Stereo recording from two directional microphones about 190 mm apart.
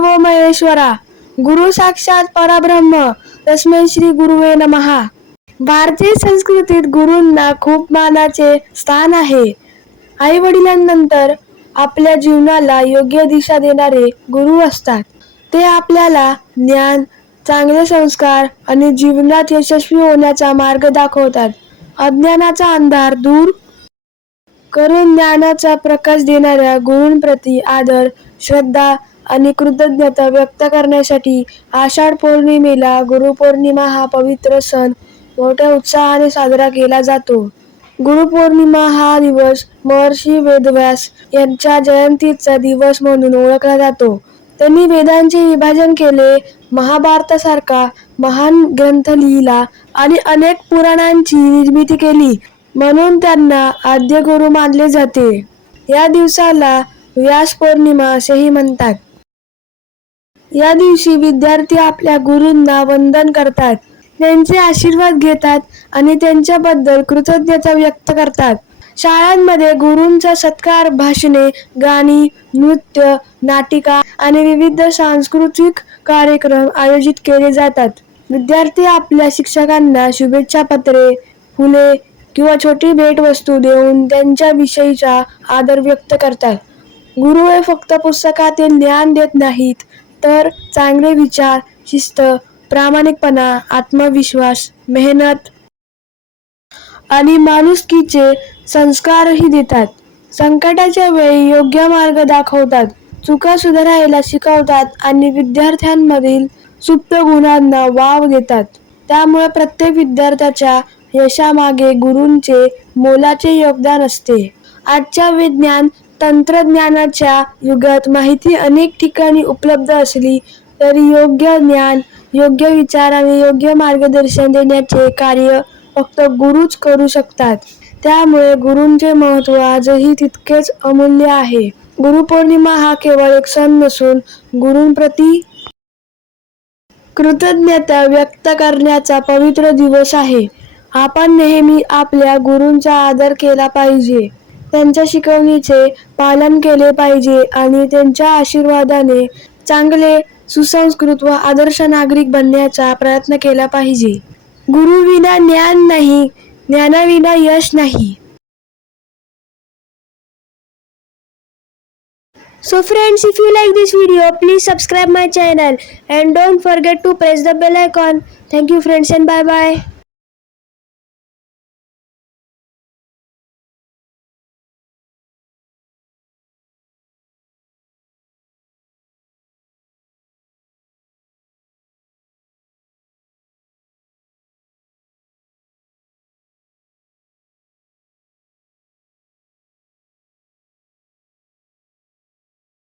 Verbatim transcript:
वो महेश्वरा गुरु साक्षात परब्रह्म तस्मै श्री गुरुवे नमः. भारतीय संस्कृतीत गुरूंना खूप मानाचे स्थान आहे. आई वडिलांनंतर आपल्या जीवनाला योग्य दिशा देणारे गुरु असतात. ते आपल्याला ज्ञान, चांगले संस्कार आणि जीवनात यशस्वी होण्याचा मार्ग दाखवतात. अज्ञानाचा अंधार दूर करून ज्ञानाचा प्रकाश देणाऱ्या गुरूंप्रती आदर, श्रद्धा आणि कृतज्ञता व्यक्त करण्यासाठी आषाढ पौर्णिमेला गुरुपौर्णिमा हा पवित्र सण मोठ्या उत्साहाने साजरा केला जातो. गुरुपौर्णिमा हा दिवस महर्षी वेदव्यास यांच्या जयंतीचा दिवस म्हणून ओळखला जातो. त्यांनी वेदांचे विभाजन केले, महाभारतासारखा महान ग्रंथ लिहिला आणि अनेक पुराणांची निर्मिती केली, म्हणून त्यांना आद्य गुरु मानले जाते. या दिवसाला व्यास पौर्णिमा असेही म्हणतात. या दिवशी विद्यार्थी आपल्या गुरूंना वंदन करतात, त्यांचे आशीर्वाद घेतात आणि त्यांच्याबद्दल कृतज्ञता व्यक्त करतात. शाळांमध्ये गुरूंचा सत्कार, भाषणे, गाणी, नृत्य, नाटिका आणि विविध सांस्कृतिक कार्यक्रम आयोजित केले जातात. विद्यार्थी आपल्या शिक्षकांना शुभेच्छा पत्रे, फुले किंवा छोटी भेटवस्तू देऊन त्यांच्याविषयीचा आदर व्यक्त करतात. गुरु हे फक्त पुस्तकातील ज्ञान देत नाहीत, तर चांगले विचार, शिस्त, प्रामाणिकपणा, आत्मविश्वास, मेहनत आणि माणुसकीचे संस्कारही देतात. संकटाच्या वेळी योग्य मार्ग दाखवतात, चुका सुधारायला शिकवतात आणि विद्यार्थ्यांमधील सुप्त गुणांना वाव देतात. त्यामुळे प्रत्येक विद्यार्थ्याच्या यशामागे गुरूंचे मोलाचे योगदान असते. आजच्या विज्ञान तंत्रज्ञानाच्या युगात माहिती अनेक ठिकाणी उपलब्ध असली तरी योग्य ज्ञान, योग्य विचार आणि योग्य मार्गदर्शन देण्याचे कार्य फक्त गुरुच करू शकतात. त्यामुळे गुरूंचे महत्त्व आजही तितकेच अमूल्य आहे. गुरुपौर्णिमा हा केवळ एक सण नसून गुरूंप्रती कृतज्ञता व्यक्त करण्याचा पवित्र दिवस आहे. आपण नेहमी आपल्या गुरूंचा आदर केला पाहिजे, त्यांच्या शिकवणीचे पालन केले पाहिजे आणि त्यांच्या आशीर्वादाने चांगले, सुसंस्कृत व आदर्श नागरिक बनण्याचा प्रयत्न केला पाहिजे. गुरुविना ज्ञान नाही, ज्ञानाविना यश नाही. So friends, if you like this video, please subscribe my channel and don't forget to press the bell icon. Thank you friends and bye bye.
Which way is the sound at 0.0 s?
35° left (ahead or behind).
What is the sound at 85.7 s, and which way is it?
Speech, 35° left (ahead or behind).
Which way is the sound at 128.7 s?
35° left (ahead or behind).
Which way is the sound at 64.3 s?
45° left (ahead or behind).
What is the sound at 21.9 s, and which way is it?
A woman's voice, 40° left (ahead or behind).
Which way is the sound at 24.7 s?
35° left (ahead or behind).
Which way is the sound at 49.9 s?
45° left (ahead or behind).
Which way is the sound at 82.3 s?
35° left (ahead or behind).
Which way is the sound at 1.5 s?
35° left (ahead or behind).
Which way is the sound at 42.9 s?
30° left (ahead or behind).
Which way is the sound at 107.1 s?
35° left (ahead or behind).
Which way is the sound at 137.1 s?
40° left (ahead or behind).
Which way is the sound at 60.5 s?
40° left (ahead or behind).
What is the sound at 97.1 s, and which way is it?
Speech, 40° left (ahead or behind).